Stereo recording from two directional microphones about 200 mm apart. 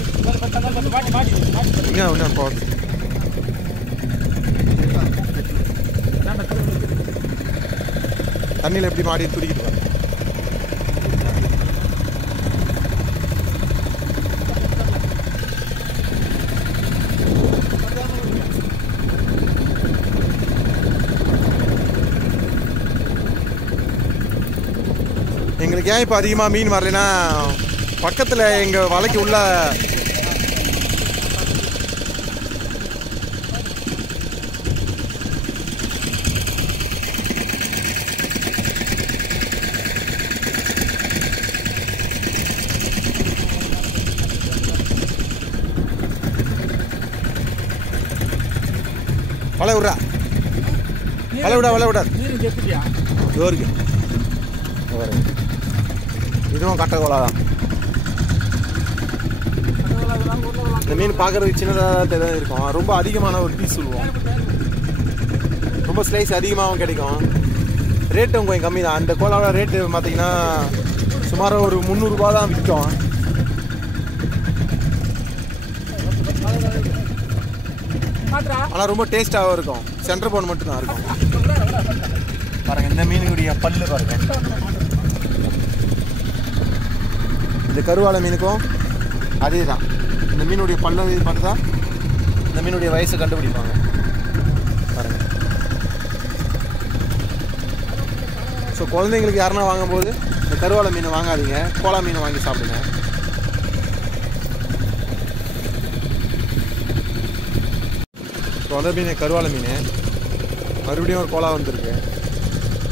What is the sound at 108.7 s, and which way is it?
Speech, centre (ahead or behind).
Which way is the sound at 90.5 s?
5° left (ahead or behind).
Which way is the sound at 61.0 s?
5° left (ahead or behind).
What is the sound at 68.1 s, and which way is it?
Speech, 5° left (ahead or behind).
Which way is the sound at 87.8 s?
15° right (ahead or behind).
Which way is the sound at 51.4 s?
Centre (ahead or behind).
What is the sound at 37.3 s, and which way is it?
Vehicle, 40° right (ahead or behind).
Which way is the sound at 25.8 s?
Centre (ahead or behind).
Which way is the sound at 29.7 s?
40° right (ahead or behind).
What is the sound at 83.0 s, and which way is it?
Speech, 5° left (ahead or behind).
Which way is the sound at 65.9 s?
10° left (ahead or behind).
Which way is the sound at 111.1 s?
5° right (ahead or behind).